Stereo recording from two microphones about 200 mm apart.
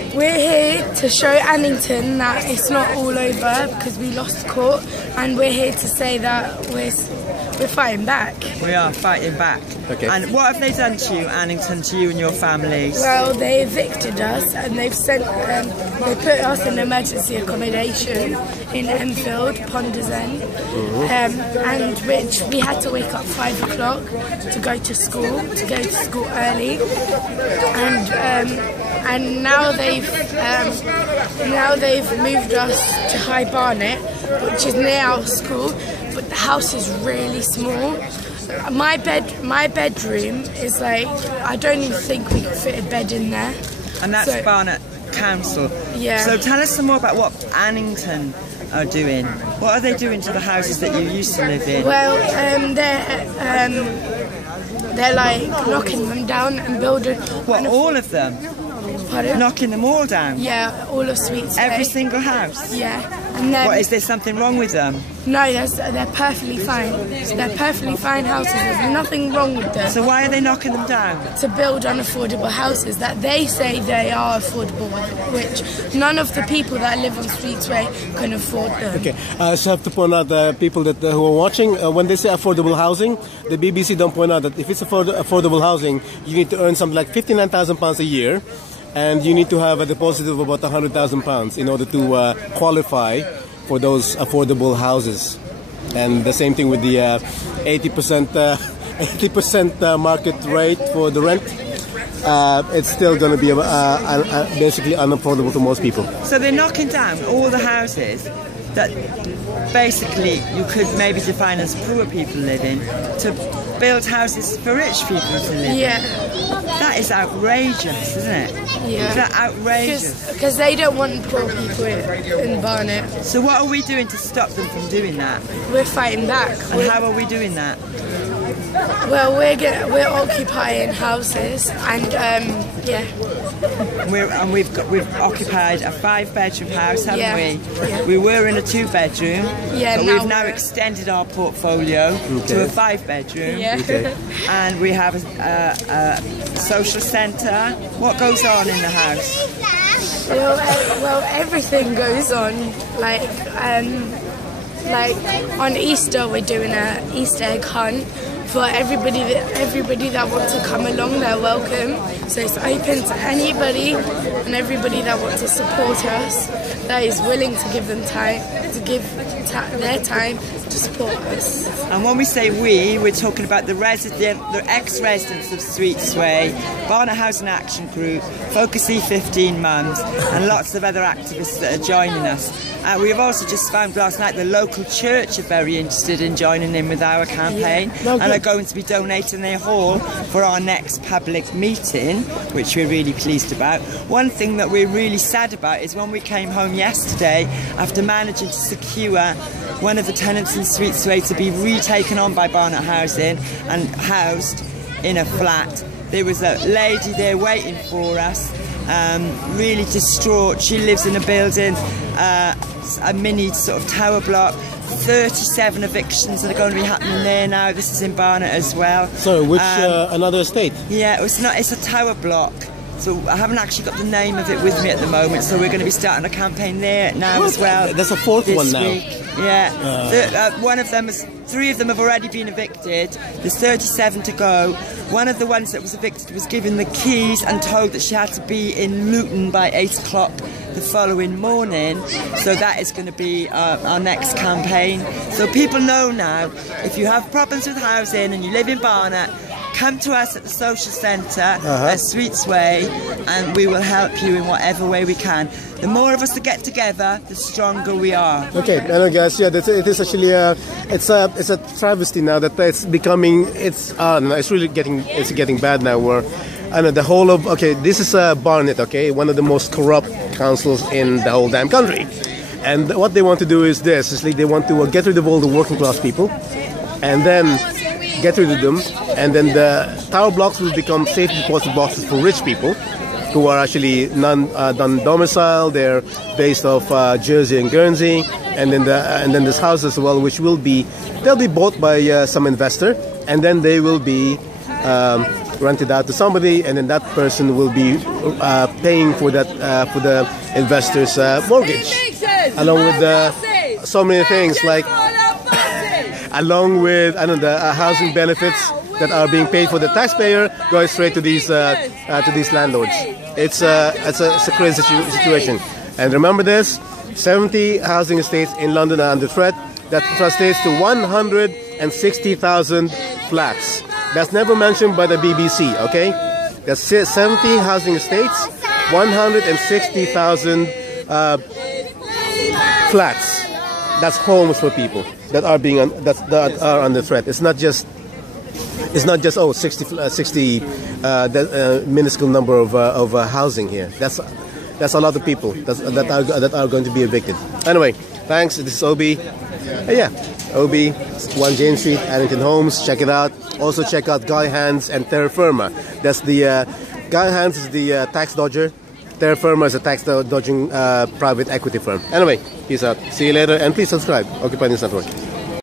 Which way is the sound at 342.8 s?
15° right (ahead or behind).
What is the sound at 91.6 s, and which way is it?
Speech, 35° left (ahead or behind).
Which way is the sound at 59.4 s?
45° right (ahead or behind).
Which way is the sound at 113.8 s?
55° right (ahead or behind).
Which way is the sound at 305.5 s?
Centre (ahead or behind).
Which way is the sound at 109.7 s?
55° right (ahead or behind).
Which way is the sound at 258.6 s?
20° left (ahead or behind).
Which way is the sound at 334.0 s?
10° right (ahead or behind).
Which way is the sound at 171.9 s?
45° right (ahead or behind).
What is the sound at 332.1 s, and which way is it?
Crowd, 60° left (ahead or behind).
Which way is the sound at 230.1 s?
50° right (ahead or behind).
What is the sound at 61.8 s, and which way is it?
Speech, 40° right (ahead or behind).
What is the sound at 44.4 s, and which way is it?
Speech, 55° right (ahead or behind).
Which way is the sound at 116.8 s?
50° right (ahead or behind).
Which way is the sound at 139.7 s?
5° right (ahead or behind).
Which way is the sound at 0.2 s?
10° left (ahead or behind).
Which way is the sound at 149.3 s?
40° left (ahead or behind).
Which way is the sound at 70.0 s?
45° right (ahead or behind).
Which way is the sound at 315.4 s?
5° right (ahead or behind).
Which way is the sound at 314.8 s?
55° left (ahead or behind).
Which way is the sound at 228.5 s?
25° left (ahead or behind).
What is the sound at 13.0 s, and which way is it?
A woman's voice, 10° left (ahead or behind).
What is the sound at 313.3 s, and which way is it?
Speech, centre (ahead or behind).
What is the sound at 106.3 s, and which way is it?
Speech, 55° right (ahead or behind).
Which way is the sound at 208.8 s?
40° right (ahead or behind).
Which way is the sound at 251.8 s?
55° right (ahead or behind).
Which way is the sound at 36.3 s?
Centre (ahead or behind).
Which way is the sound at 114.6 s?
55° right (ahead or behind).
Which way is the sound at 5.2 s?
5° left (ahead or behind).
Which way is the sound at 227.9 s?
35° left (ahead or behind).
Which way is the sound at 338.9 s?
15° right (ahead or behind).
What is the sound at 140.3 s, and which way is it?
Speech, 50° right (ahead or behind).